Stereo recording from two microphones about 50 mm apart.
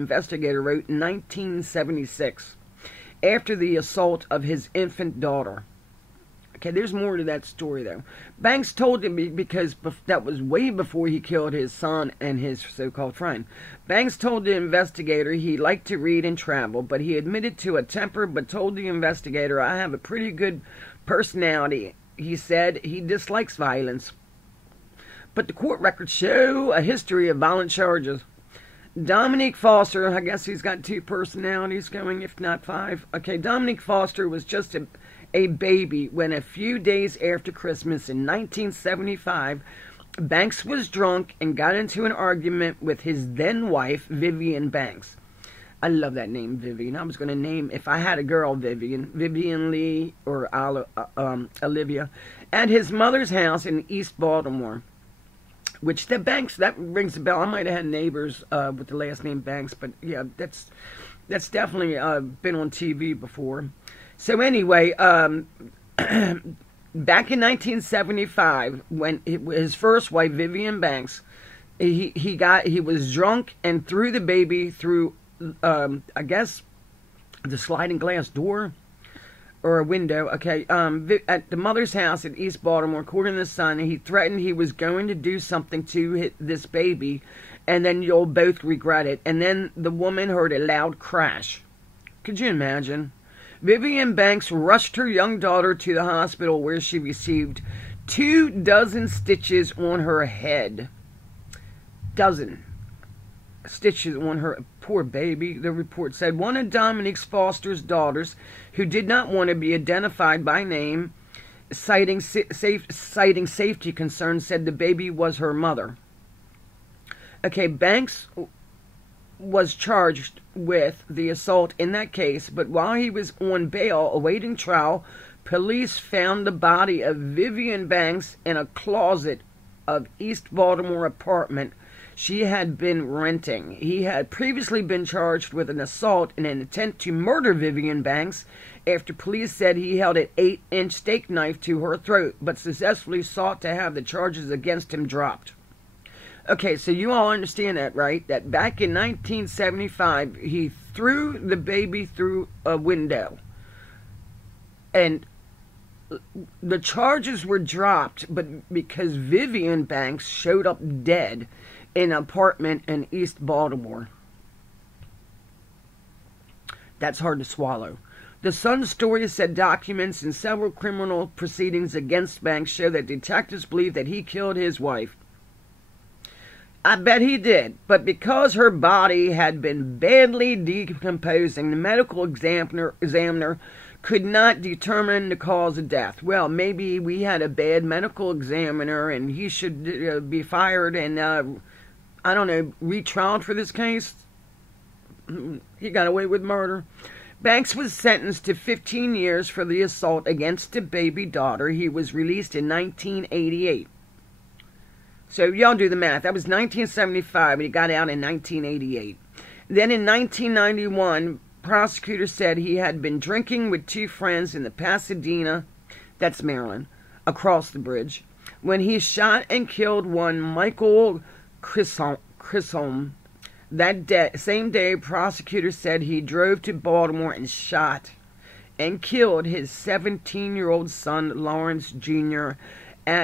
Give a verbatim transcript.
investigator wrote in nineteen seventy-six, after the assault of his infant daughter. Okay, there's more to that story, though. Banks told him because that was way before he killed his son and his so-called friend. Banks told the investigator he liked to read and travel, but he admitted to a temper, but told the investigator, I have a pretty good personality. He said he dislikes violence. But the court records show a history of violent charges. Dominique Foster, I guess he's got two personalities going, if not five. Okay, Dominique Foster was just a, a baby when a few days after Christmas in nineteen seventy-five, Banks was drunk and got into an argument with his then-wife, Vivian Banks. I love that name, Vivian. I was going to name, if I had a girl, Vivian, Vivian Lee or um, Olivia, at his mother's house in East Baltimore. Which, the Banks, that rings a bell. I might have had neighbors uh, with the last name Banks, but yeah, that's that's definitely uh, been on T V before. So anyway, um, back in nineteen seventy-five, when it, his first wife, Vivian Banks, he he got he was drunk and threw the baby through, um, I guess, the sliding glass door. Or a window, okay, um, at the mother's house in East Baltimore, according to the Sun, he threatened he was going to do something to hit this baby, and then you'll both regret it. And then the woman heard a loud crash. Could you imagine? Vivian Banks rushed her young daughter to the hospital where she received two dozen stitches on her head. Dozen stitches on her poor baby, the report said. One of Dominique Foster's daughters, who did not want to be identified by name, citing, safe, citing safety concerns, said the baby was her mother. Okay, Banks was charged with the assault in that case, but while he was on bail awaiting trial, police found the body of Vivian Banks in a closet of East Baltimore apartment she had been renting. He had previously been charged with an assault in an attempt to murder Vivian Banks after police said he held an eight inch steak knife to her throat, but successfully sought to have the charges against him dropped. Okay, so you all understand that, right? That back in nineteen seventy-five, he threw the baby through a window. And the charges were dropped, but because Vivian Banks showed up dead in an apartment in East Baltimore. That's hard to swallow. The Sun story said documents in several criminal proceedings against Banks show that detectives believe that he killed his wife. I bet he did, but because her body had been badly decomposing, the medical examiner, examiner could not determine the cause of death. Well, maybe we had a bad medical examiner and he should uh, be fired and, uh, I don't know, retrialed for this case. He got away with murder. Banks was sentenced to fifteen years for the assault against a baby daughter. He was released in nineteen eighty-eight. So y'all do the math. That was nineteen seventy-five, and he got out in nineteen eighty-eight. Then in nineteen ninety-one, prosecutors said he had been drinking with two friends in the Pasadena, that's Maryland, across the bridge, when he shot and killed one Michael Chisholm. That day, same day, prosecutors said he drove to Baltimore and shot and killed his seventeen-year-old son, Lawrence Junior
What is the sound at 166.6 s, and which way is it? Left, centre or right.
A man's voice, left.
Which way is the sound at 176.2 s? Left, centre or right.
Left.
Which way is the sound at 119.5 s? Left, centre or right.
Left.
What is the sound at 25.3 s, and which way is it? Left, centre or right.
Speech, left.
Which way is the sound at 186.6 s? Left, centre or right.
Left.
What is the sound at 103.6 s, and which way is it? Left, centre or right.
Speech, left.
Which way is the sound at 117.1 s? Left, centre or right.
Left.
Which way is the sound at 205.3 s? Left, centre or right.
Left.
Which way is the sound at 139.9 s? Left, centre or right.
Left.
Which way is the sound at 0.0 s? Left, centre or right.
Left.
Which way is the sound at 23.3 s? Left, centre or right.
Left.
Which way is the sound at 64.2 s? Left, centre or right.
Left.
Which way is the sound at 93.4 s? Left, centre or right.
Left.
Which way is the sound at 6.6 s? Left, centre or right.
Left.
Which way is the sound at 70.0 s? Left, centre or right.
Left.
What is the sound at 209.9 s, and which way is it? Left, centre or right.
Speech, left.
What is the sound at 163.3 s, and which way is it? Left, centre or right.
Speech, left.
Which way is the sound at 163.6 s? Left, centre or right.
Left.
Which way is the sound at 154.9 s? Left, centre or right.
Left.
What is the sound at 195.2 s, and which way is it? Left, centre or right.
Speech, left.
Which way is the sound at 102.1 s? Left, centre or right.
Left.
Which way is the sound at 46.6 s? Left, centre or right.
Left.